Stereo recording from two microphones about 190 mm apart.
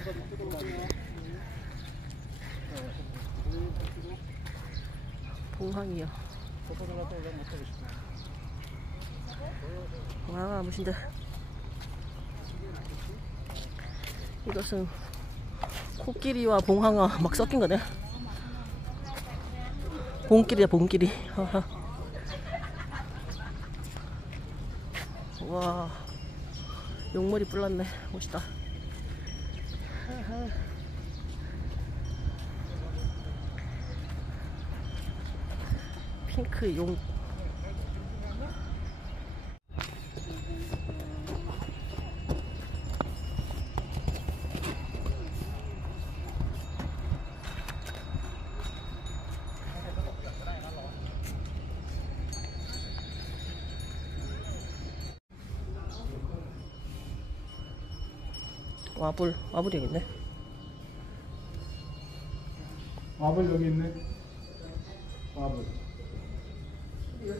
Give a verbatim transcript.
공항이요. 와, 멋진다. 이것은 코끼리와 봉황아 막 섞인 거네. 봉끼리야, 봉끼리. 와, 용머리 뿔났네. 멋있다. 핑크 용. 와불, 와불이 여기 있네. 와불 여기 있네. 와불.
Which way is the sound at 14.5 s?
10° right (ahead or behind).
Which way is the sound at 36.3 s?
5° right (ahead or behind).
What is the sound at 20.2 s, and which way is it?
Speech, centre (ahead or behind).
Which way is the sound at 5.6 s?
15° right (ahead or behind).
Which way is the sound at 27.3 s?
5° left (ahead or behind).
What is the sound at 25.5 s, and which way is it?
Speech, 5° left (ahead or behind).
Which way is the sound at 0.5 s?
55° left (ahead or behind).